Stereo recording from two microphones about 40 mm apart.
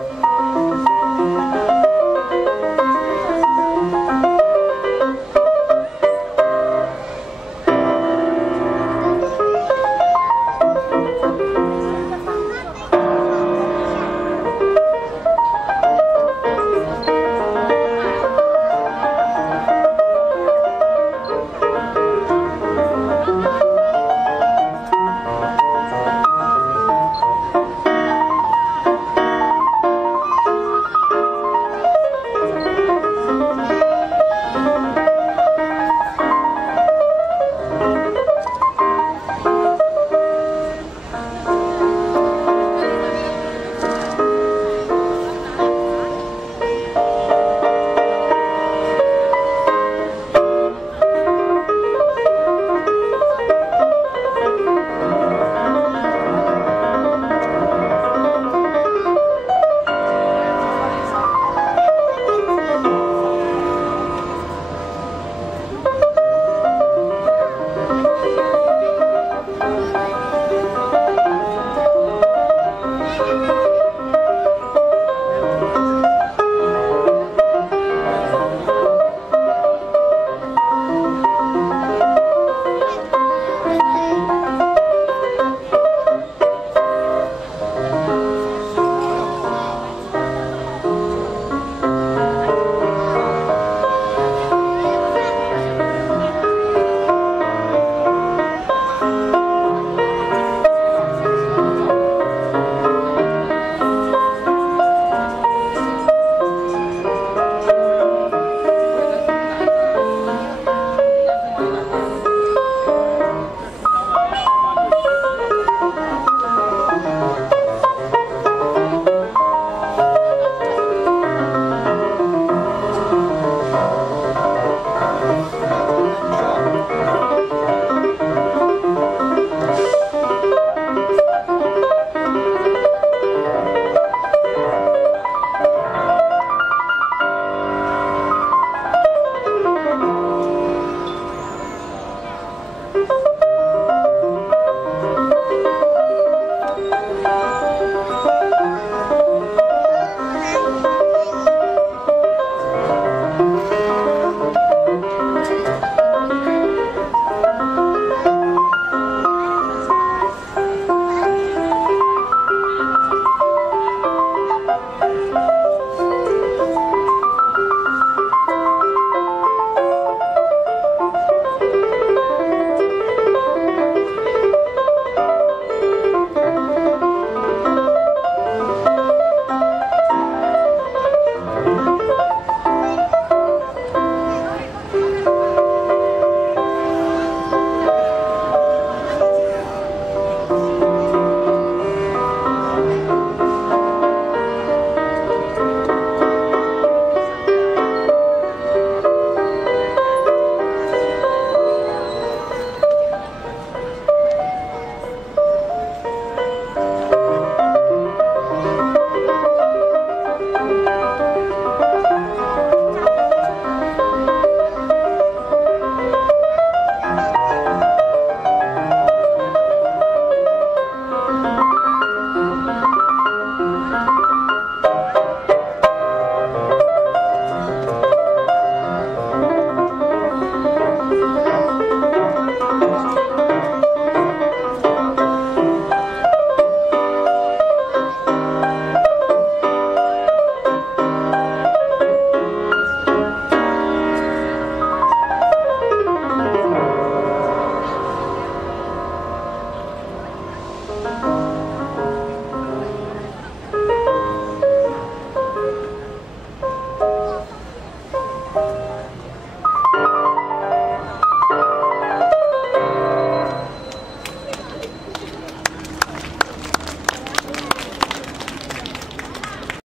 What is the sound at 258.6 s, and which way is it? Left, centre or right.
Music, centre.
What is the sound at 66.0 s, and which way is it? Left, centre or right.
Music, centre.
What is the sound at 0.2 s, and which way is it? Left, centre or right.
Music, centre.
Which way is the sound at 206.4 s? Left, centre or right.
Centre.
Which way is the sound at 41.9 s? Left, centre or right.
Centre.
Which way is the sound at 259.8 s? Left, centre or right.
Centre.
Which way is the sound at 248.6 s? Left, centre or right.
Centre.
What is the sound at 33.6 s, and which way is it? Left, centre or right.
Music, centre.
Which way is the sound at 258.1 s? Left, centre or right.
Centre.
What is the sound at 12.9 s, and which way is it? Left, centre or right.
Music, centre.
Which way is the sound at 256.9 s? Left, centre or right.
Centre.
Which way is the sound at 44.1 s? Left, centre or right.
Centre.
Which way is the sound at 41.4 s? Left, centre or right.
Centre.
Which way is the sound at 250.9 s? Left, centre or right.
Centre.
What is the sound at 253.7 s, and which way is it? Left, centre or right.
Music, centre.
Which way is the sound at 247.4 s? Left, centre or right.
Centre.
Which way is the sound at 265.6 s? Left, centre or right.
Left.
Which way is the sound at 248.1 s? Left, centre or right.
Centre.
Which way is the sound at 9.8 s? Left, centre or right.
Centre.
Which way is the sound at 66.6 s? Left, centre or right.
Centre.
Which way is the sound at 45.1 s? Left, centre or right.
Centre.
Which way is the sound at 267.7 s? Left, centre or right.
Left.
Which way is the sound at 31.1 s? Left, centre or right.
Centre.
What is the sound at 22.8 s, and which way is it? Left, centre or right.
Music, centre.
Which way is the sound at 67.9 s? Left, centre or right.
Centre.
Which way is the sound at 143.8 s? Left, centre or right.
Centre.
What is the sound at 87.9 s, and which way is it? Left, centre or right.
Music, centre.